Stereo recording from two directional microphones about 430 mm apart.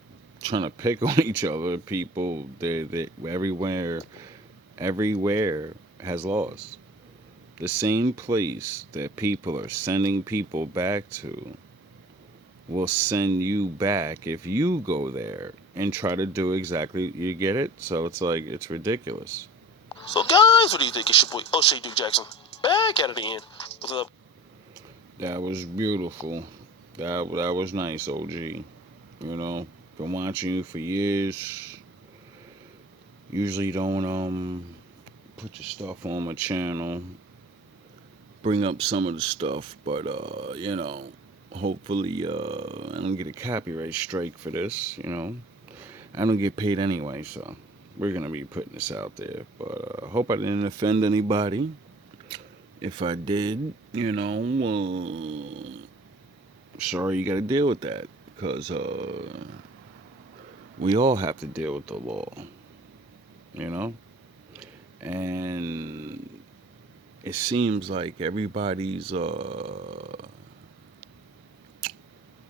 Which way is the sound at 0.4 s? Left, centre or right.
Centre.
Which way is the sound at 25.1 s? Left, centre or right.
Centre.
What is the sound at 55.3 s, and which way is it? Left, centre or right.
Snoring, right.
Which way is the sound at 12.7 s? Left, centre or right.
Centre.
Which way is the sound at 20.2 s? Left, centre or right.
Centre.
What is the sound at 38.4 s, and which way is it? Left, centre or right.
Speech, centre.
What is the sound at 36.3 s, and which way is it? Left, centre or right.
Speech, centre.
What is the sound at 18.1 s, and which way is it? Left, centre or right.
Speech, centre.